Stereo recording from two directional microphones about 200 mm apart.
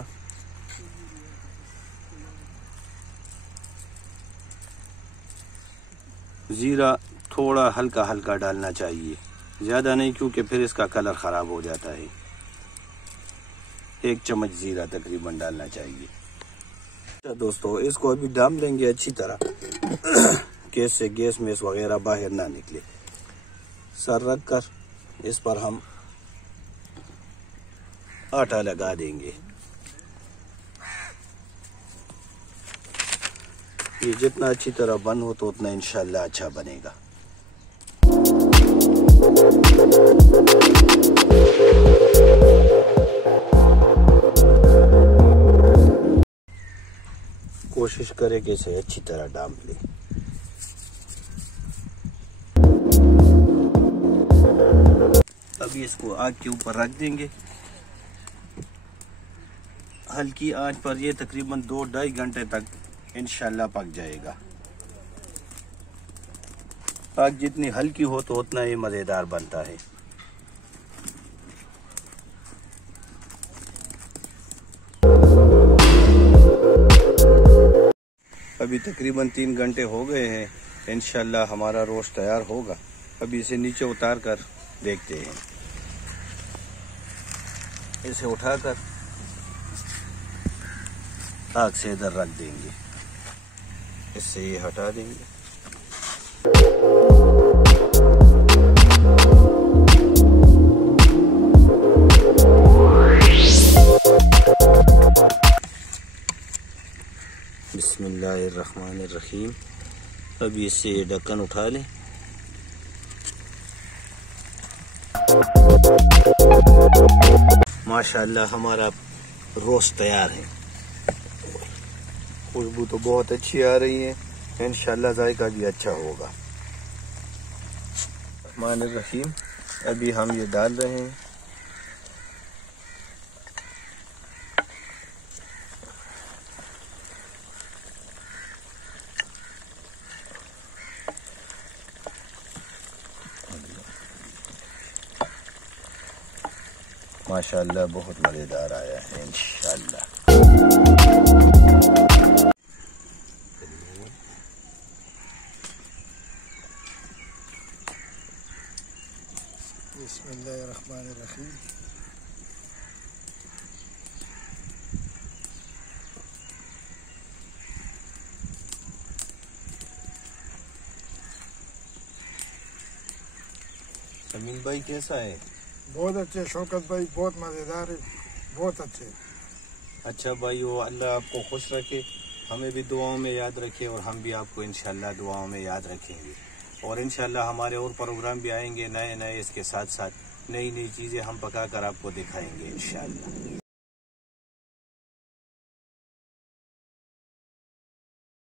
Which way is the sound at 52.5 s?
Centre (ahead or behind).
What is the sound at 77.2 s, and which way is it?
Music, centre (ahead or behind).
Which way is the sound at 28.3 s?
5° left (ahead or behind).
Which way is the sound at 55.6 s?
10° left (ahead or behind).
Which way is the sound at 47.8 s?
15° left (ahead or behind).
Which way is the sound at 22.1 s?
15° left (ahead or behind).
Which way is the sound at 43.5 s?
Centre (ahead or behind).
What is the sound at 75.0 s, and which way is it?
Music, centre (ahead or behind).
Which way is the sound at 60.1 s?
5° left (ahead or behind).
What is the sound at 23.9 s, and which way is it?
Speech, 20° left (ahead or behind).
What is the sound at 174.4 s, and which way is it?
Speech, 25° left (ahead or behind).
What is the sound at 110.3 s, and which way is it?
Speech, 30° left (ahead or behind).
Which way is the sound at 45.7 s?
Centre (ahead or behind).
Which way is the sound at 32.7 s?
Centre (ahead or behind).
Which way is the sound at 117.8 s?
10° left (ahead or behind).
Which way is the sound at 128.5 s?
25° left (ahead or behind).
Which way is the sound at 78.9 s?
15° left (ahead or behind).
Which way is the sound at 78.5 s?
10° left (ahead or behind).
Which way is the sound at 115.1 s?
Centre (ahead or behind).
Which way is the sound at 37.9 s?
Centre (ahead or behind).